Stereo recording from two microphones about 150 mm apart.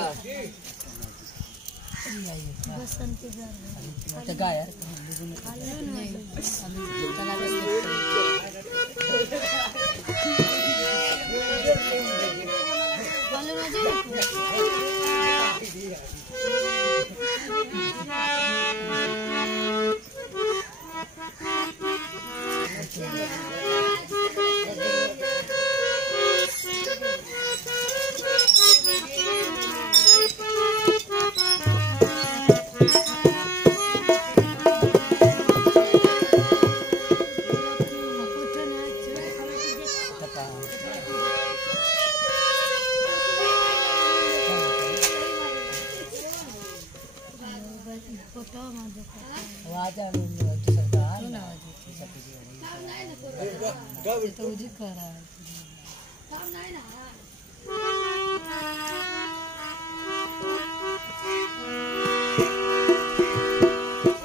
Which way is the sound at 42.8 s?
20° left (ahead or behind).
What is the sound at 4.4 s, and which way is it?
Speech, 30° left (ahead or behind).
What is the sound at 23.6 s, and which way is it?
Music, 20° left (ahead or behind).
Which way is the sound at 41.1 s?
20° left (ahead or behind).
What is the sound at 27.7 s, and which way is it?
Music, 20° left (ahead or behind).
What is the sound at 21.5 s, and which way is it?
Music, 15° left (ahead or behind).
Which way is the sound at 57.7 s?
20° left (ahead or behind).